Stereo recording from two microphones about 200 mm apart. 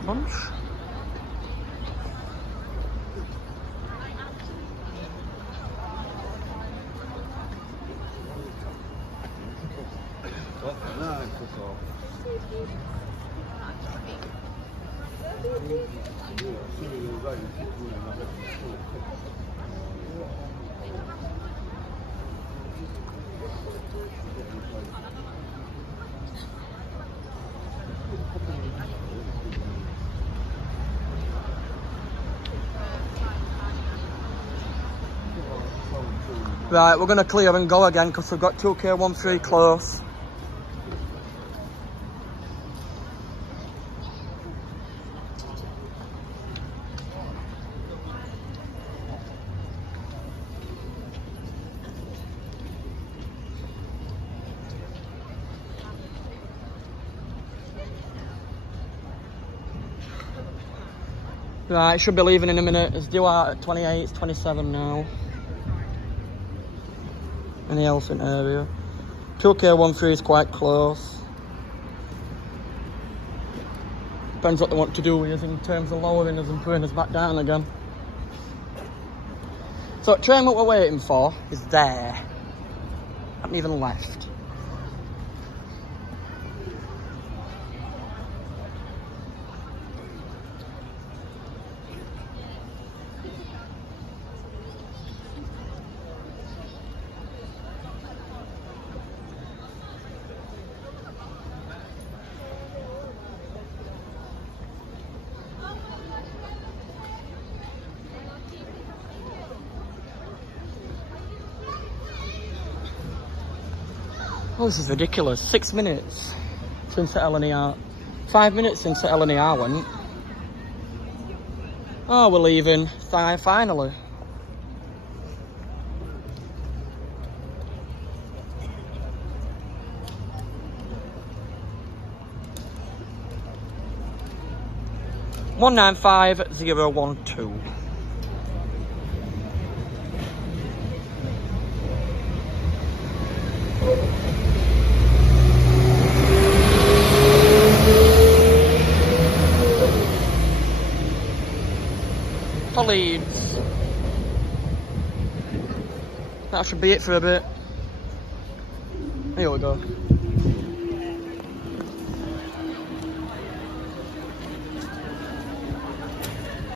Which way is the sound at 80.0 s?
25° left (ahead or behind).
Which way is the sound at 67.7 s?
25° left (ahead or behind).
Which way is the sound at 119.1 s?
20° left (ahead or behind).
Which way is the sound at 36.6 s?
15° left (ahead or behind).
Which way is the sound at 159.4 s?
20° left (ahead or behind).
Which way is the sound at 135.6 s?
10° left (ahead or behind).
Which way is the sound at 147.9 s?
25° right (ahead or behind).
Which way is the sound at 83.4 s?
15° left (ahead or behind).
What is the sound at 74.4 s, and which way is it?
Speech, 25° left (ahead or behind).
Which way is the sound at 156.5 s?
20° left (ahead or behind).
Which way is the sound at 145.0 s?
Centre (ahead or behind).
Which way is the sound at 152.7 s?
5° left (ahead or behind).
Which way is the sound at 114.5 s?
20° left (ahead or behind).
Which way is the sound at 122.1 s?
30° left (ahead or behind).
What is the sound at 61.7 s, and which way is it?
A man's voice, 20° left (ahead or behind).